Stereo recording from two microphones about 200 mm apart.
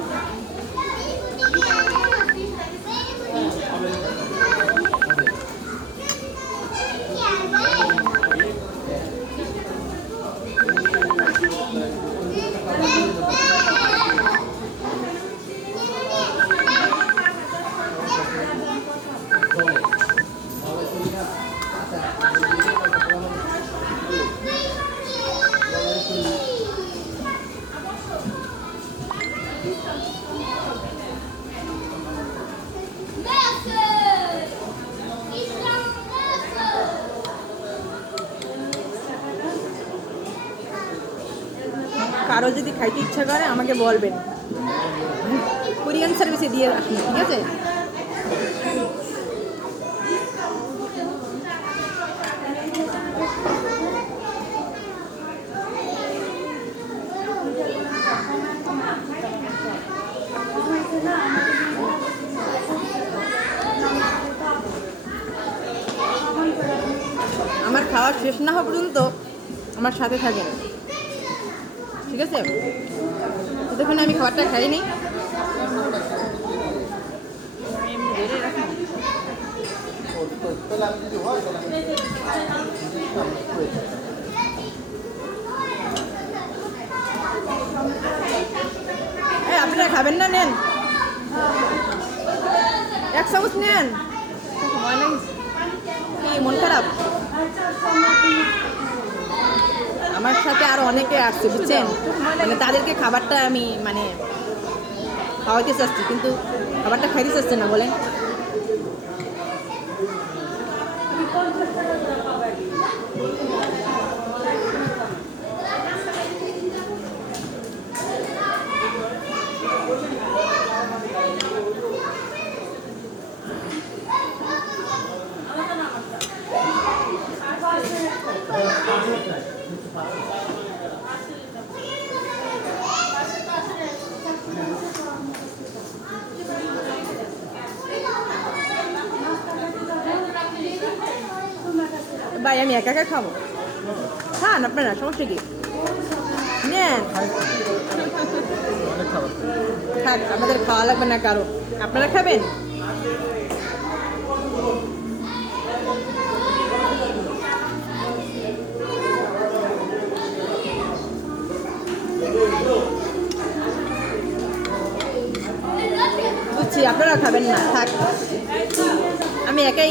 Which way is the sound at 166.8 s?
15° left (ahead or behind).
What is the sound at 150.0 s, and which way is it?
A woman's voice, 15° left (ahead or behind).